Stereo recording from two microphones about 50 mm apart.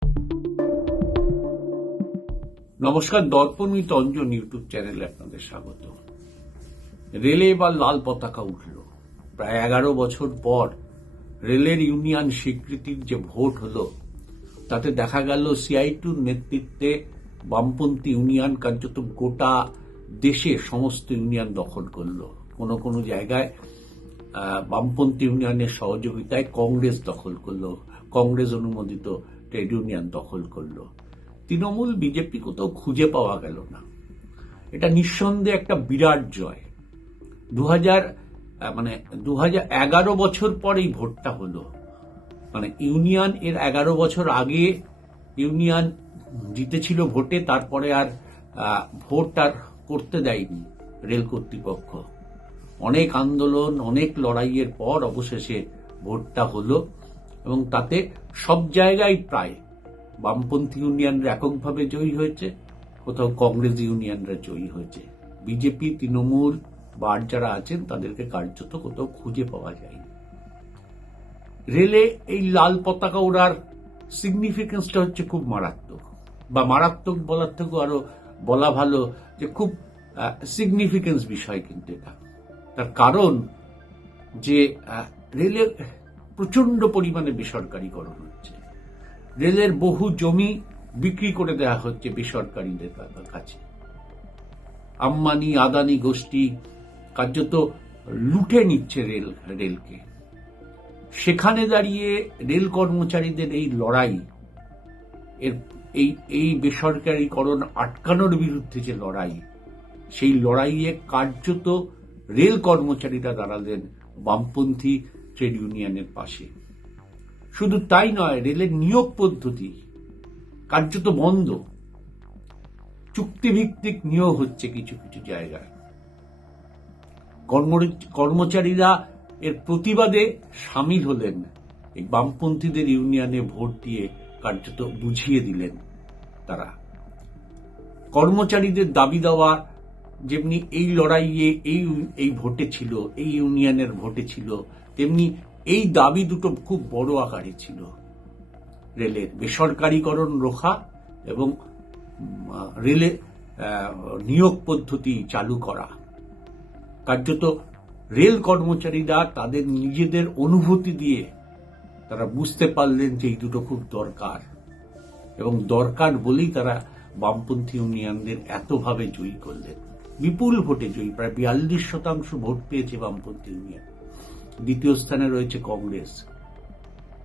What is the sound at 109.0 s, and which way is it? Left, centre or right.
Speech, left.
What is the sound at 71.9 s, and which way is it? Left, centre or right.
A man's voice, left.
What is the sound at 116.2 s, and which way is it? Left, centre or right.
Speech, left.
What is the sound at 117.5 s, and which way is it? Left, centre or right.
Speech, left.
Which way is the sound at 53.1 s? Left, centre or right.
Left.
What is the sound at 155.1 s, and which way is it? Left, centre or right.
A man's voice, left.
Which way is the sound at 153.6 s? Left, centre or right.
Centre.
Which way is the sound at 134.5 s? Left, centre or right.
Left.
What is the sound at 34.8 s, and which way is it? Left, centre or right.
A man's voice, left.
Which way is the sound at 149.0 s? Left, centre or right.
Left.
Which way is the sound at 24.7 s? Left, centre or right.
Left.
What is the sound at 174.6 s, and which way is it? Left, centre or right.
A man's voice, left.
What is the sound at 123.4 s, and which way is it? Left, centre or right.
Speech, left.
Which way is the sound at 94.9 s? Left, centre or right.
Left.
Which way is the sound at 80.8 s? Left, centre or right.
Left.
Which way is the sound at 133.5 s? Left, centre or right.
Centre.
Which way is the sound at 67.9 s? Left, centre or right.
Centre.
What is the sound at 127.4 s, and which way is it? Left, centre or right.
Speech, left.